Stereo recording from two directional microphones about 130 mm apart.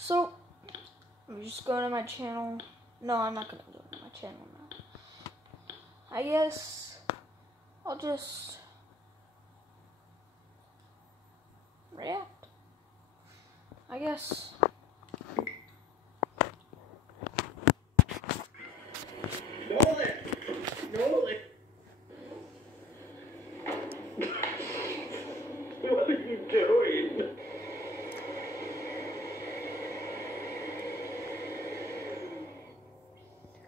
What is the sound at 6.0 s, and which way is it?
Speech, 20° right (ahead or behind).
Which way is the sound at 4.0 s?
25° right (ahead or behind).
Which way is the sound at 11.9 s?
30° right (ahead or behind).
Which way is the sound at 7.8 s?
25° right (ahead or behind).